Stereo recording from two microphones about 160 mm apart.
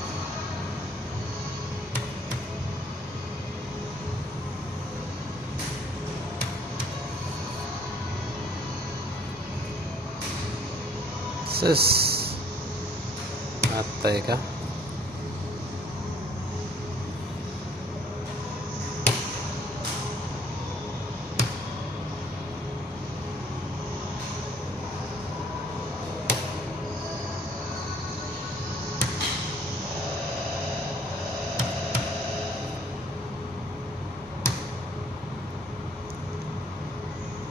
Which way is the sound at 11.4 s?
75° right (ahead or behind).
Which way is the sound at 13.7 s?
85° right.